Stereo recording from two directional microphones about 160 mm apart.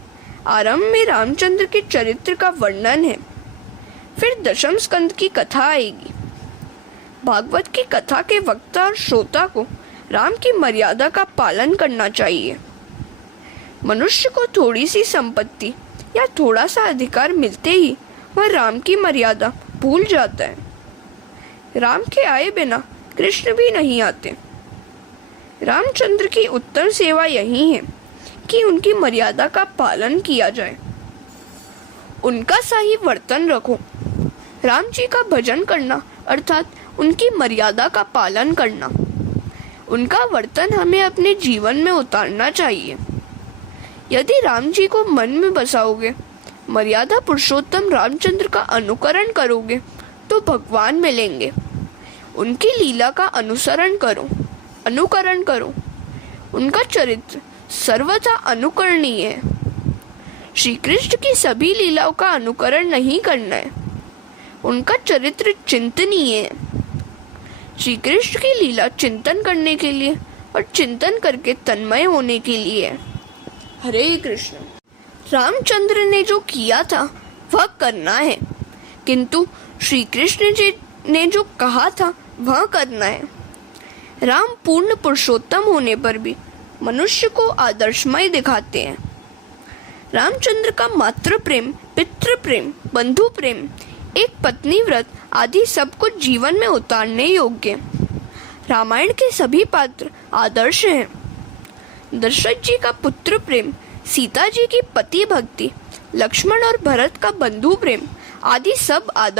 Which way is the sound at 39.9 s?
75° right (ahead or behind).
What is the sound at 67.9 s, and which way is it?
A woman's voice, 75° right (ahead or behind).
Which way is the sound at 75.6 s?
75° right (ahead or behind).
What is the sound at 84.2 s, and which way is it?
A woman's voice, 75° right (ahead or behind).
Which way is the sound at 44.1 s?
65° right (ahead or behind).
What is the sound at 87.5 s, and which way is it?
Speech, 75° right (ahead or behind).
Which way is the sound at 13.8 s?
70° right (ahead or behind).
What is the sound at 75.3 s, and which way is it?
A woman's voice, 55° right (ahead or behind).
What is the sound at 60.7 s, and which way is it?
Speech, 75° right (ahead or behind).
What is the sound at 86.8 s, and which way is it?
A woman's voice, 55° right (ahead or behind).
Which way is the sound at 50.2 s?
85° right.